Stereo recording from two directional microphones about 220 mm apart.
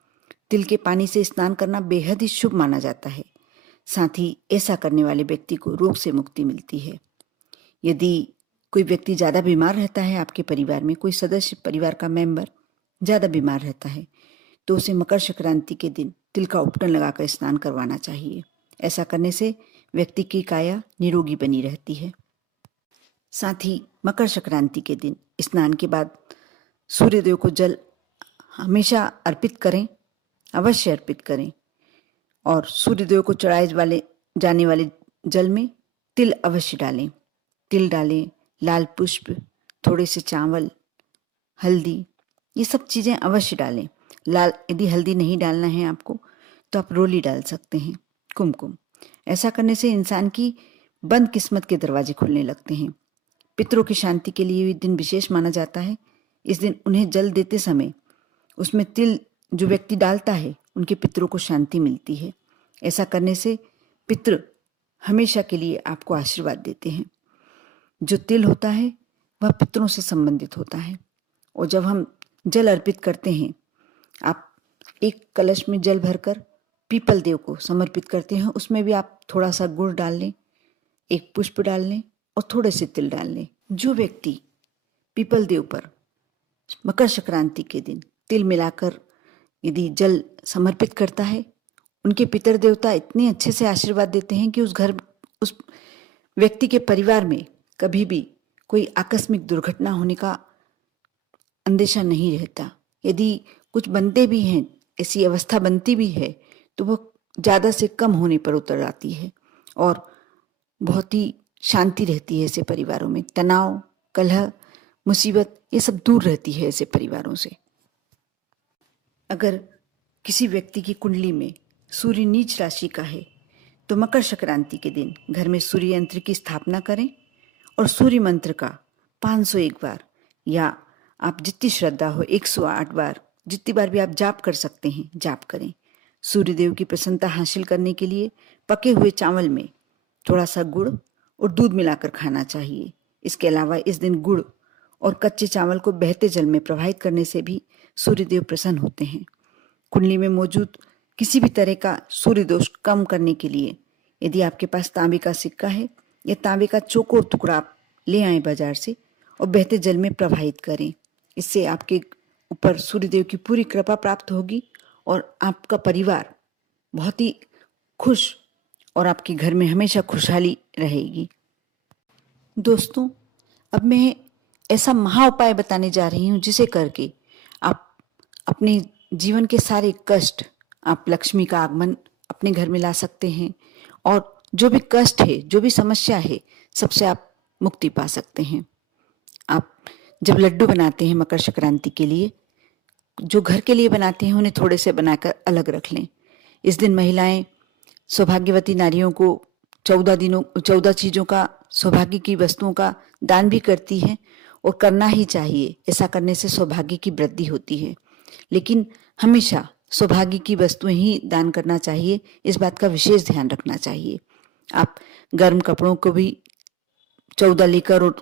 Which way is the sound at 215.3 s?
45° right (ahead or behind).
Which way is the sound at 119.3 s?
30° right (ahead or behind).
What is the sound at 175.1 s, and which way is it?
Speech, 35° right (ahead or behind).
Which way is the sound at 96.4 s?
40° right (ahead or behind).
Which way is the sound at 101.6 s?
35° right (ahead or behind).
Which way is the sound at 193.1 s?
40° right (ahead or behind).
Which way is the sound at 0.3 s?
40° right (ahead or behind).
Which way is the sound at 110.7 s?
35° right (ahead or behind).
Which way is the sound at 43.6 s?
35° right (ahead or behind).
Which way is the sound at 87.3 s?
30° right (ahead or behind).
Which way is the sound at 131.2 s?
35° right (ahead or behind).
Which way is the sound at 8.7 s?
40° right (ahead or behind).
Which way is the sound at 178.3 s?
40° right (ahead or behind).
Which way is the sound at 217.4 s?
50° right (ahead or behind).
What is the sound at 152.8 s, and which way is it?
Speech, 35° right (ahead or behind).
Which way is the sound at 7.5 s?
35° right (ahead or behind).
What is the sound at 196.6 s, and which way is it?
A woman's voice, 45° right (ahead or behind).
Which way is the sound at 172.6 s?
35° right (ahead or behind).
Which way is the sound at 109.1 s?
45° right (ahead or behind).